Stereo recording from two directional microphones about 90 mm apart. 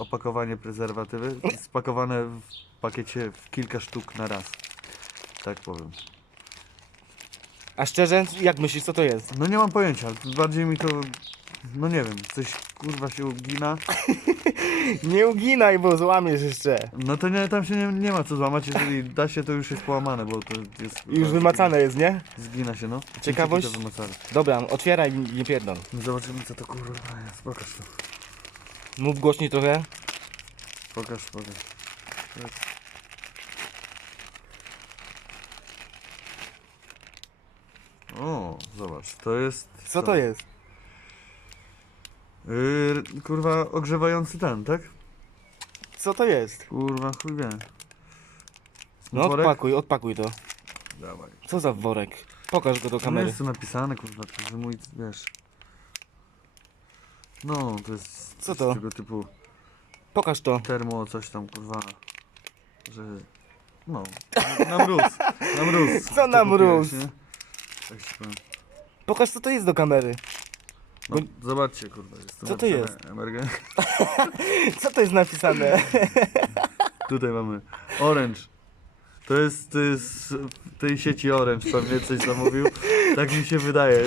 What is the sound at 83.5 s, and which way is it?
Speech, 25° left (ahead or behind).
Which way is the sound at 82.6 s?
45° right (ahead or behind).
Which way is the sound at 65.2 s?
35° right (ahead or behind).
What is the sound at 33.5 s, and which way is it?
Crumpling, 25° left (ahead or behind).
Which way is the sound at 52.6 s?
30° right (ahead or behind).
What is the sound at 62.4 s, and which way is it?
Mechanisms, 15° left (ahead or behind).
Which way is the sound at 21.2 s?
30° right (ahead or behind).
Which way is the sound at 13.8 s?
40° right (ahead or behind).